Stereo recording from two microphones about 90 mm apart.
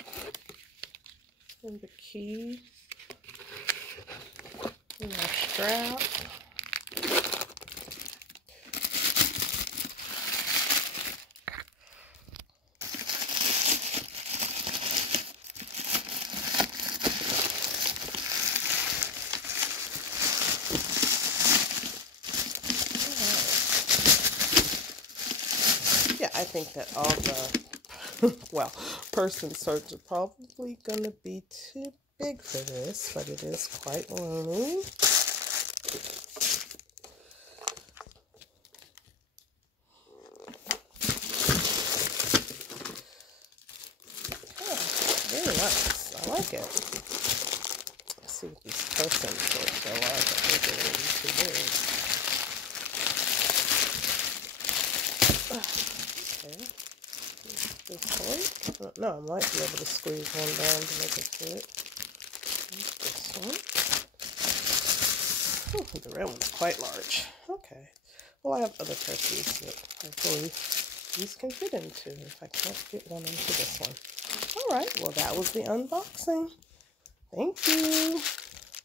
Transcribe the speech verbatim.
And the key. And our strap. I think that all the, well, person search are probably going to be too big for this, but it is quite roomy. Oh, very nice. I like it. Let's see what these person search are like. I think they're going to be too big. Okay. This one. No, I might be able to squeeze one down to make it fit. This one. Oh, the red one's quite large. Okay. Well, I have other purses that hopefully these can fit into if I can't get one into this one. Alright, well that was the unboxing. Thank you.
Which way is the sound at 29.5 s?
5° right (ahead or behind).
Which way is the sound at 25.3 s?
45° right (ahead or behind).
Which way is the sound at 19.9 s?
35° right (ahead or behind).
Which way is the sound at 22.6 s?
50° right (ahead or behind).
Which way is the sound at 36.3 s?
Centre (ahead or behind).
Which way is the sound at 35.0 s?
25° right (ahead or behind).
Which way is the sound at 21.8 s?
45° right (ahead or behind).